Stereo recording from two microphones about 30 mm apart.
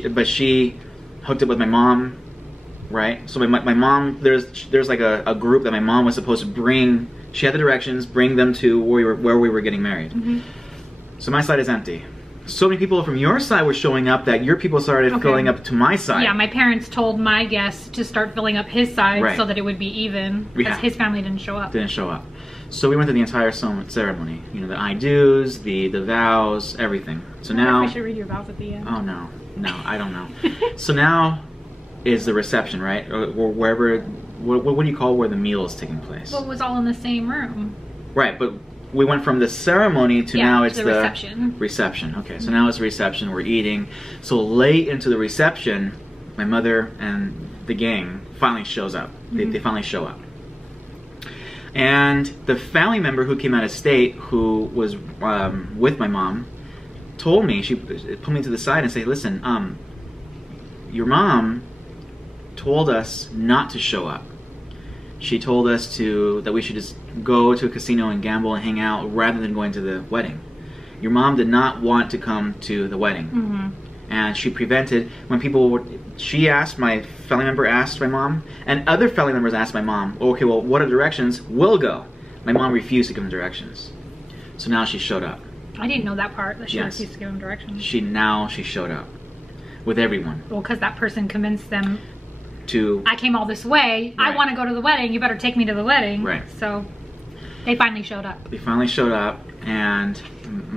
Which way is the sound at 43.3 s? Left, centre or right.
Centre.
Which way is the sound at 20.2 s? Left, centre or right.
Centre.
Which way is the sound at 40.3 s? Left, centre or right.
Centre.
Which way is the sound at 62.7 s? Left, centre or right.
Centre.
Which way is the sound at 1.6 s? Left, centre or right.
Centre.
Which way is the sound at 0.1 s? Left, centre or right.
Centre.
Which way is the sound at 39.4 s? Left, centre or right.
Centre.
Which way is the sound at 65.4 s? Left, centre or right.
Centre.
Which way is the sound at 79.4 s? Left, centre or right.
Centre.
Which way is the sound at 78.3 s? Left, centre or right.
Centre.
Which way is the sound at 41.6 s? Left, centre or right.
Centre.